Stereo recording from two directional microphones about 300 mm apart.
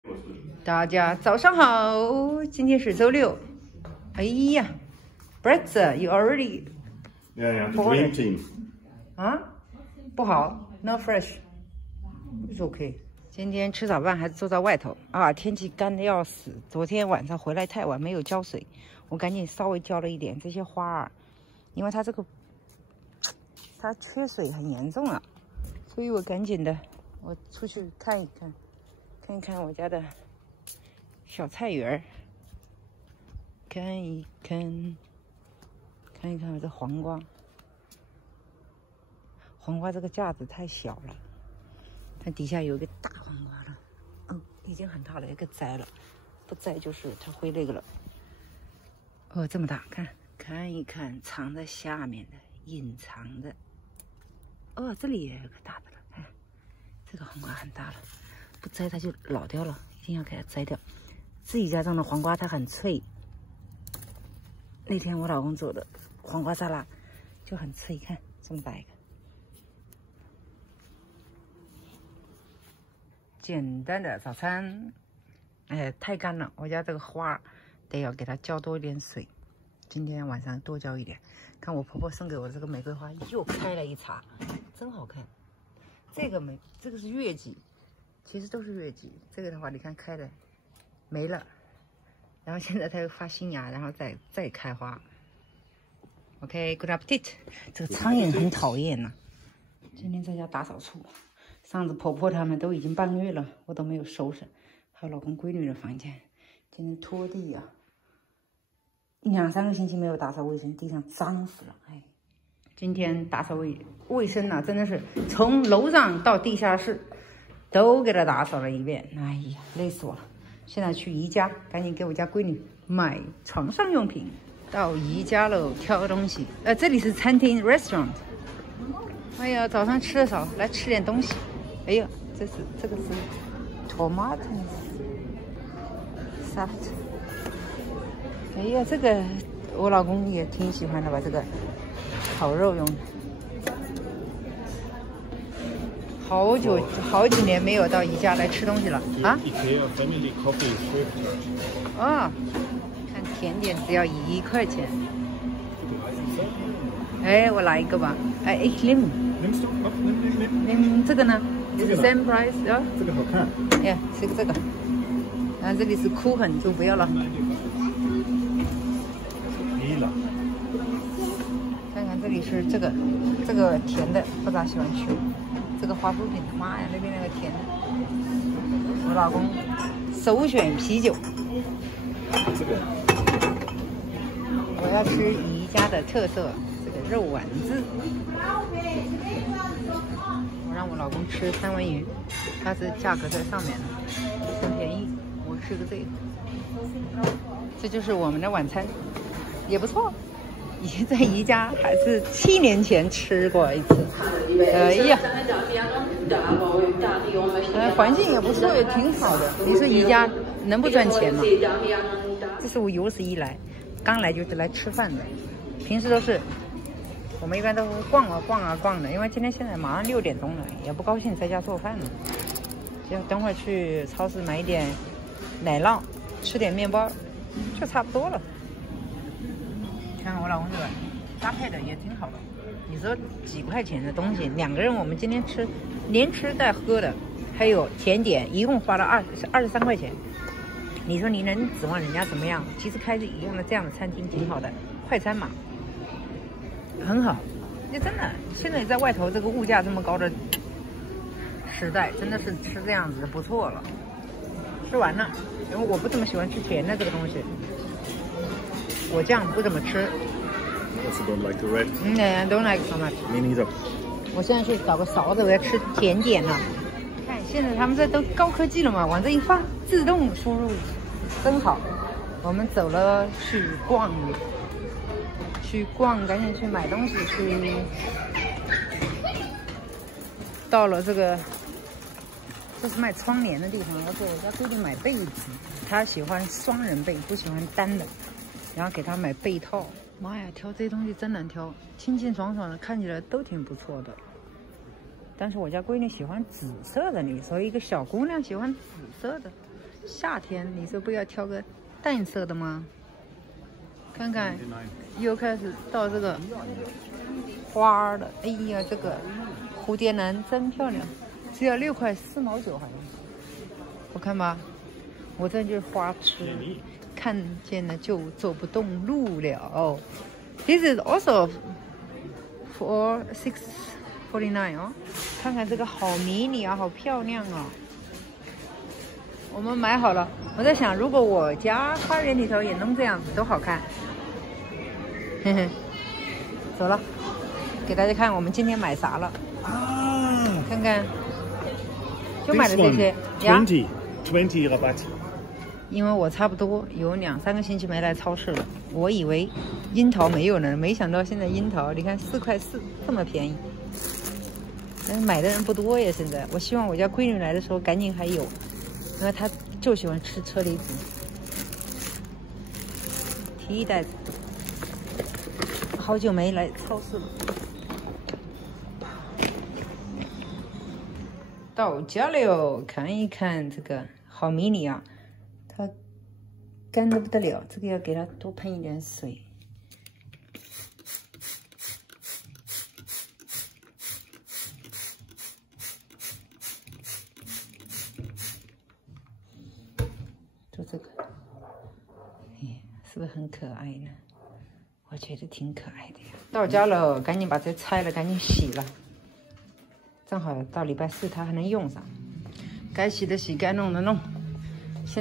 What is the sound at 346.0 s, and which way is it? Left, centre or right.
Speech, centre.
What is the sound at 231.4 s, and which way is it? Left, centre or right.
Speech, centre.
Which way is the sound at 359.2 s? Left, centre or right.
Centre.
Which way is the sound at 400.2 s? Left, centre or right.
Centre.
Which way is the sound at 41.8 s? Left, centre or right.
Centre.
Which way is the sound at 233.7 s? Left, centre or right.
Centre.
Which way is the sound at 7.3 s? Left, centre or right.
Left.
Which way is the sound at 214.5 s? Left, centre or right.
Centre.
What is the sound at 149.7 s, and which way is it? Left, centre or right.
Speech, centre.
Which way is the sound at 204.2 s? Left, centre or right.
Centre.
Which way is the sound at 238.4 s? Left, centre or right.
Centre.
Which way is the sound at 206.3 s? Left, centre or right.
Centre.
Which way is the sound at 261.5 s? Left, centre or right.
Centre.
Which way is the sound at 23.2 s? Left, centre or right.
Centre.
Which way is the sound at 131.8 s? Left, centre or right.
Centre.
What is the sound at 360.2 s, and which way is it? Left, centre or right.
Speech, centre.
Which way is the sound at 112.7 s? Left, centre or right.
Centre.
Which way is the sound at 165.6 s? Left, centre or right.
Centre.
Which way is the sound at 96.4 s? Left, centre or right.
Centre.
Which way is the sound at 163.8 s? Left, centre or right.
Centre.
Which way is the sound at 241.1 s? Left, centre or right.
Centre.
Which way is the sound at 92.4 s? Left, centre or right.
Centre.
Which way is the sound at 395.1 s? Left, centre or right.
Centre.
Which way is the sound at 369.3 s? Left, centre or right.
Right.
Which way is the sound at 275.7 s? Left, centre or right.
Centre.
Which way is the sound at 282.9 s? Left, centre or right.
Centre.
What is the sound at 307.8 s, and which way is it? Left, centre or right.
Speech, centre.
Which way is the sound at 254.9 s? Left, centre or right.
Centre.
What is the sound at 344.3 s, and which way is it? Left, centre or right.
Speech, left.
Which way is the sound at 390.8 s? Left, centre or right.
Centre.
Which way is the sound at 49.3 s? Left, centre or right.
Centre.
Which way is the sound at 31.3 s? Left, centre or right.
Centre.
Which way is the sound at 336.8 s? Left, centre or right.
Centre.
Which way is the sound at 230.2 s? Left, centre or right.
Centre.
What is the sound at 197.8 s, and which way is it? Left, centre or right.
A woman's voice, centre.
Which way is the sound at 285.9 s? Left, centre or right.
Centre.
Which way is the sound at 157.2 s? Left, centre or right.
Centre.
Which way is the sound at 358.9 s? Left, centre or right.
Centre.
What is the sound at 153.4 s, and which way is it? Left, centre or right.
Speech, centre.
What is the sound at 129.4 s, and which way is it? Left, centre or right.
Speech, centre.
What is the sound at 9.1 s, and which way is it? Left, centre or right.
Speech, centre.